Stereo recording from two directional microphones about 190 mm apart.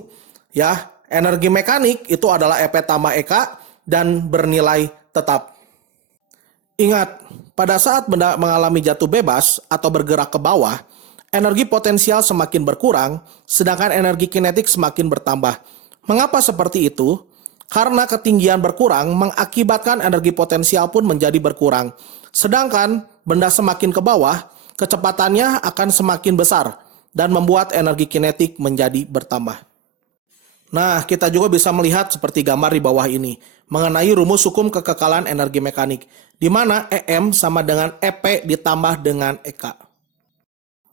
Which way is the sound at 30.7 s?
40° right (ahead or behind).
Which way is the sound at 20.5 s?
40° right (ahead or behind).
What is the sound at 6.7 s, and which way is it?
Speech, 45° right (ahead or behind).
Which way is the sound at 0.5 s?
45° right (ahead or behind).